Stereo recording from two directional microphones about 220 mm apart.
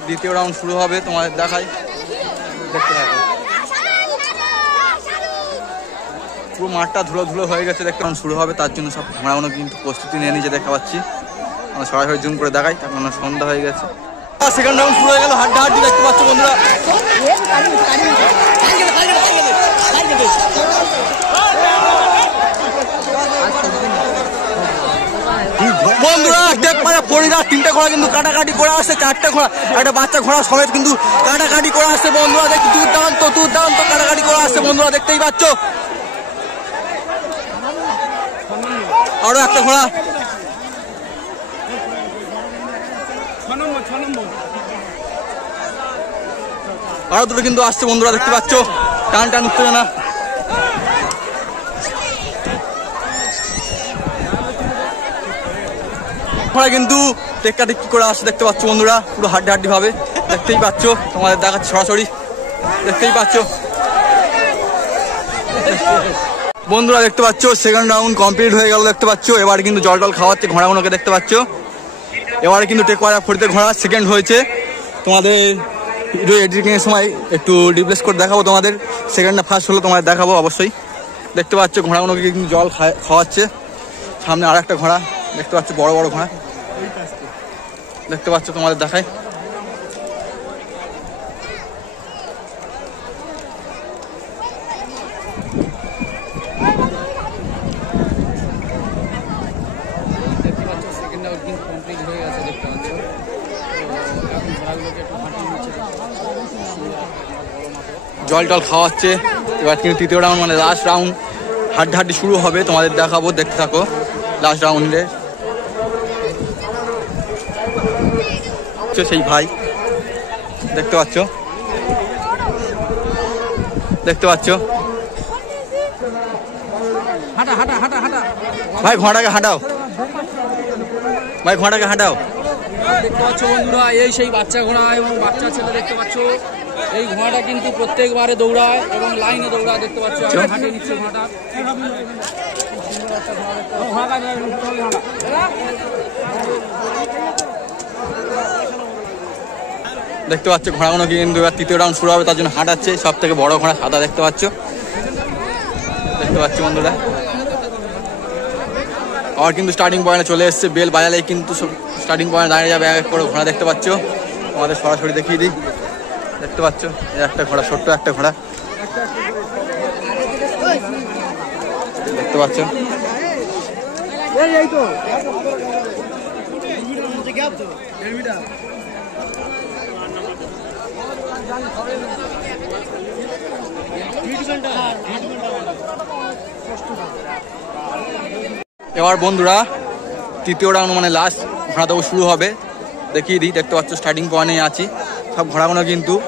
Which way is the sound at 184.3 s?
45° right (ahead or behind).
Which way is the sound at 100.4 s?
50° right (ahead or behind).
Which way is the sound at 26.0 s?
Centre (ahead or behind).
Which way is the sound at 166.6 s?
5° right (ahead or behind).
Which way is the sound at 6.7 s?
Centre (ahead or behind).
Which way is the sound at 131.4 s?
5° right (ahead or behind).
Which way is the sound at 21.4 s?
20° left (ahead or behind).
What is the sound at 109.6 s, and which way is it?
A man's voice, 5° right (ahead or behind).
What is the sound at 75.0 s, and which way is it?
A man's voice, 30° right (ahead or behind).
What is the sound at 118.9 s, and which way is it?
A man's voice, 5° right (ahead or behind).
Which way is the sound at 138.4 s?
35° right (ahead or behind).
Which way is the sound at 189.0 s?
5° right (ahead or behind).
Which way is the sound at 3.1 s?
25° left (ahead or behind).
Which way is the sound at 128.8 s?
5° right (ahead or behind).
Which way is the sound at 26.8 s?
5° right (ahead or behind).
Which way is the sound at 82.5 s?
25° right (ahead or behind).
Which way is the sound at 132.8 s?
45° right (ahead or behind).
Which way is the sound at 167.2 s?
20° right (ahead or behind).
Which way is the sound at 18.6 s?
45° right (ahead or behind).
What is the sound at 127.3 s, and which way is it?
Snicker, 50° right (ahead or behind).